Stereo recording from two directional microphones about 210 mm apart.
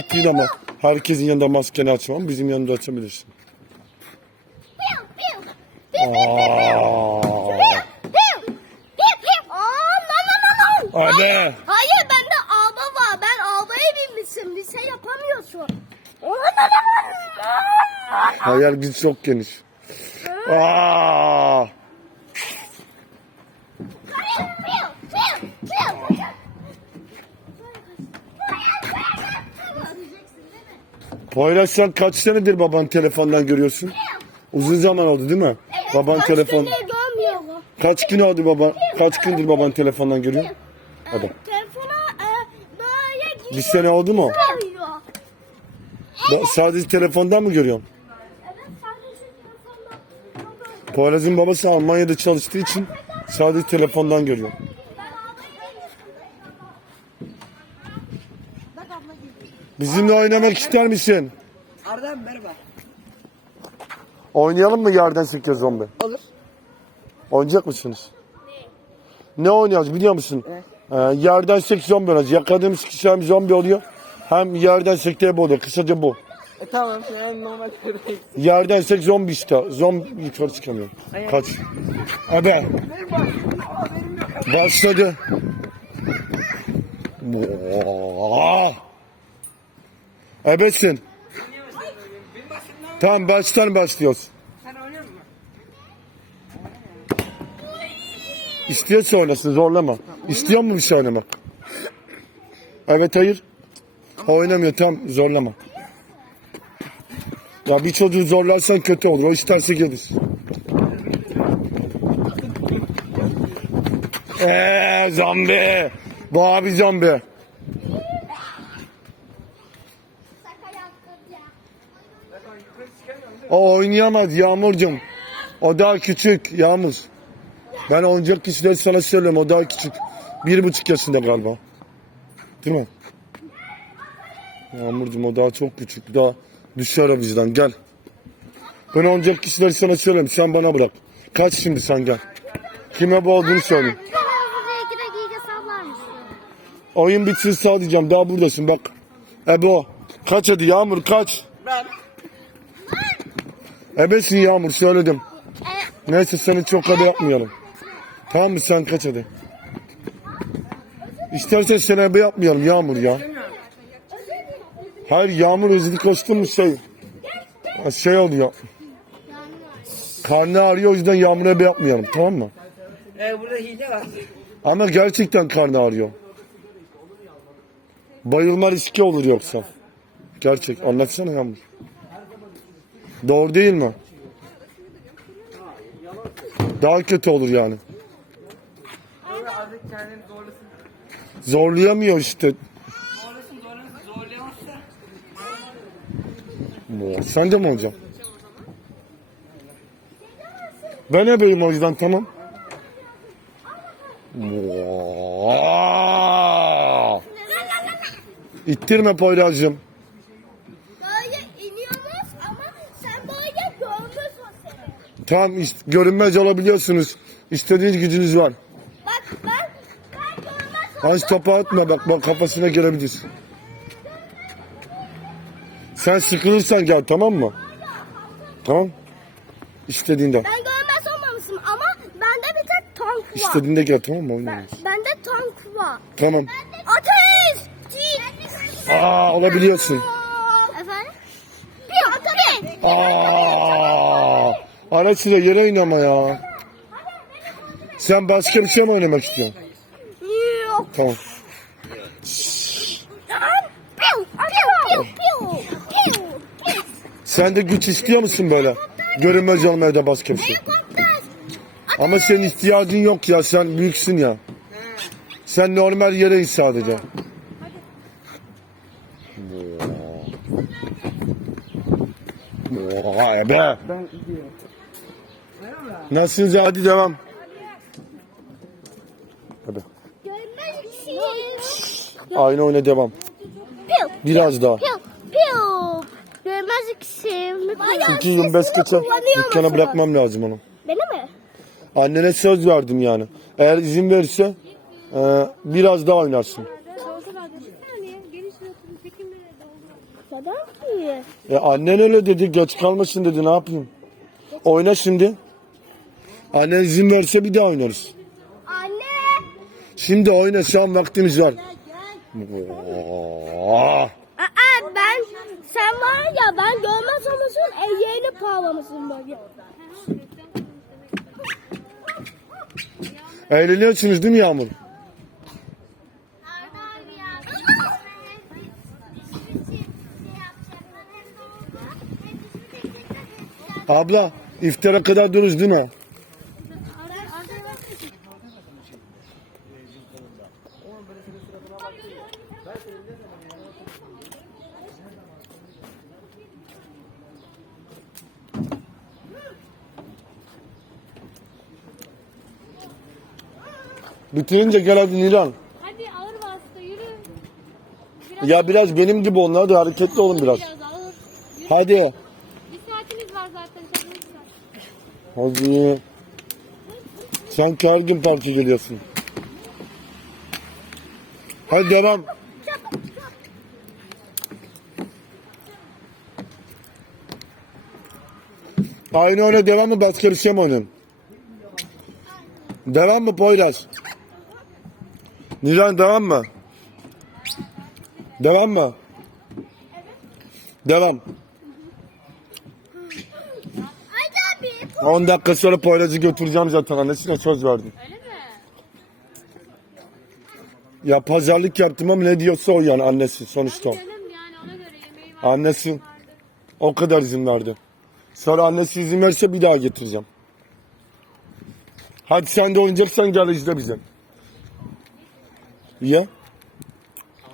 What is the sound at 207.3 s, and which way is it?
Children playing, 35° right (ahead or behind).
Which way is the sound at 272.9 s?
65° right (ahead or behind).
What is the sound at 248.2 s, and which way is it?
Speech, 50° right (ahead or behind).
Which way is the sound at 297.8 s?
30° right (ahead or behind).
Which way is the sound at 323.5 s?
60° right (ahead or behind).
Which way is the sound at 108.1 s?
50° right (ahead or behind).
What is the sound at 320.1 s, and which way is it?
A woman's voice, 25° left (ahead or behind).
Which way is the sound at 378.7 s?
55° right (ahead or behind).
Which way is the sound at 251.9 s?
45° right (ahead or behind).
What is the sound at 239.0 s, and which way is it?
Speech, 55° right (ahead or behind).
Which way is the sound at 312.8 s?
65° right (ahead or behind).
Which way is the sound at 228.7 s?
30° right (ahead or behind).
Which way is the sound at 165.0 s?
60° right (ahead or behind).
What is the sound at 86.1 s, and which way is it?
Children playing, 40° right (ahead or behind).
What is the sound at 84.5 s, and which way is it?
Mantra, 65° right (ahead or behind).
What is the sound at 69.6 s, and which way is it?
A man's voice, 20° right (ahead or behind).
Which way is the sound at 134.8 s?
60° right (ahead or behind).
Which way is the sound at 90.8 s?
45° right (ahead or behind).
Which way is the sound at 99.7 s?
30° right (ahead or behind).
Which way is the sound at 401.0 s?
40° right (ahead or behind).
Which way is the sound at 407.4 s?
25° right (ahead or behind).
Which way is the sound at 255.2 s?
30° left (ahead or behind).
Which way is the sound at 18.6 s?
45° right (ahead or behind).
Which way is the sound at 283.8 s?
5° right (ahead or behind).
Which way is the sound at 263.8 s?
60° right (ahead or behind).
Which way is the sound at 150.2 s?
40° right (ahead or behind).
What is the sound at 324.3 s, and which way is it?
Speech, 40° right (ahead or behind).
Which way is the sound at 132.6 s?
35° right (ahead or behind).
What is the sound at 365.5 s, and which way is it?
Speech, 45° right (ahead or behind).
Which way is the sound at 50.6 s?
40° right (ahead or behind).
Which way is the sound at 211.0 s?
50° right (ahead or behind).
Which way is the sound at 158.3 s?
55° right (ahead or behind).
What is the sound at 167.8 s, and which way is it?
A man's voice, 55° right (ahead or behind).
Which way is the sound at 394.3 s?
55° right (ahead or behind).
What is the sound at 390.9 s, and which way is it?
A man's voice, 30° right (ahead or behind).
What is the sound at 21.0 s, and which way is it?
Groan, 55° right (ahead or behind).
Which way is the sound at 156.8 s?
35° right (ahead or behind).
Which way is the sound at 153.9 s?
55° right (ahead or behind).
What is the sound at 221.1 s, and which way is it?
A man's voice, 60° right (ahead or behind).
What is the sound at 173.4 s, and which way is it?
Speech, 35° right (ahead or behind).